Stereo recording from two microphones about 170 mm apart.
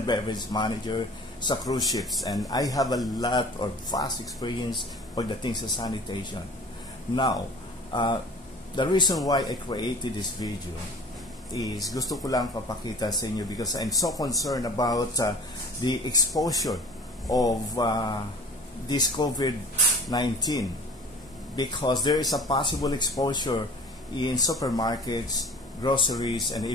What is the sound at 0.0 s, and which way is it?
Speech, 25° left (ahead or behind).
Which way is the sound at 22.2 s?
Centre (ahead or behind).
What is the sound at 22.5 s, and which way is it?
Speech, 25° left (ahead or behind).